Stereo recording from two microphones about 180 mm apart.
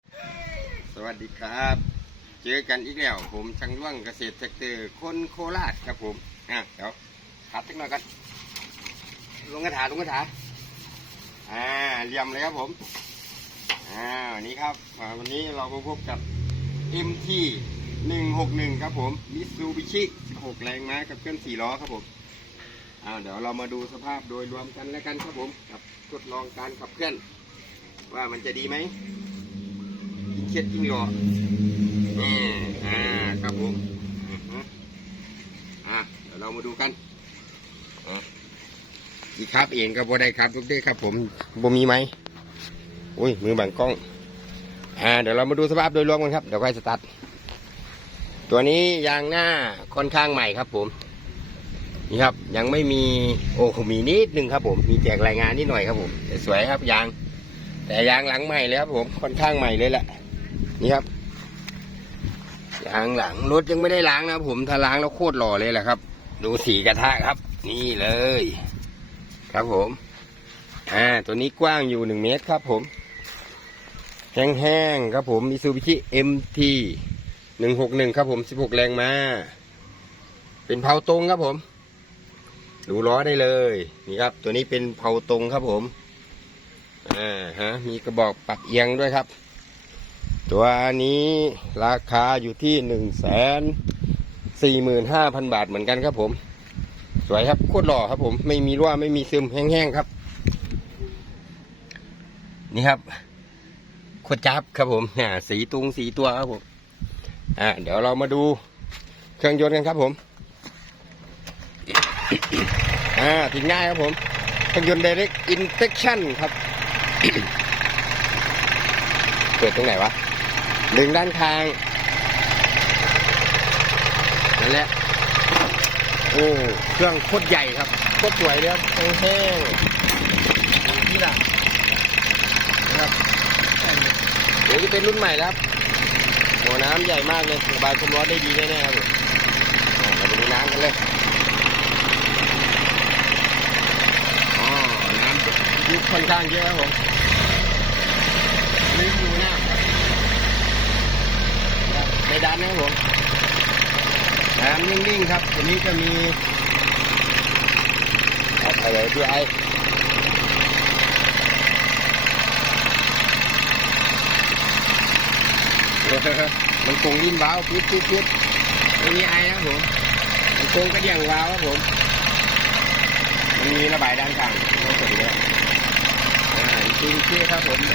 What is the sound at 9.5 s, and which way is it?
Speech, centre (ahead or behind).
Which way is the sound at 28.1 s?
15° left (ahead or behind).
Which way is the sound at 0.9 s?
Centre (ahead or behind).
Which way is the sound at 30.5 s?
5° left (ahead or behind).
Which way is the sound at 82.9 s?
10° right (ahead or behind).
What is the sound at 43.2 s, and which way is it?
Speech, centre (ahead or behind).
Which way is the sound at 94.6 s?
20° right (ahead or behind).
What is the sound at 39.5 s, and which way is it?
Speech, 45° left (ahead or behind).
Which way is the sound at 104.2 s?
Centre (ahead or behind).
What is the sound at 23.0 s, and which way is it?
Speech, centre (ahead or behind).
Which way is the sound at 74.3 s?
15° right (ahead or behind).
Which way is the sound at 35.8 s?
20° left (ahead or behind).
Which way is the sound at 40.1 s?
75° left (ahead or behind).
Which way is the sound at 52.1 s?
Centre (ahead or behind).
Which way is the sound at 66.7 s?
10° right (ahead or behind).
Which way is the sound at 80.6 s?
Centre (ahead or behind).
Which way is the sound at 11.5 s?
Centre (ahead or behind).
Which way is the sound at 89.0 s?
Centre (ahead or behind).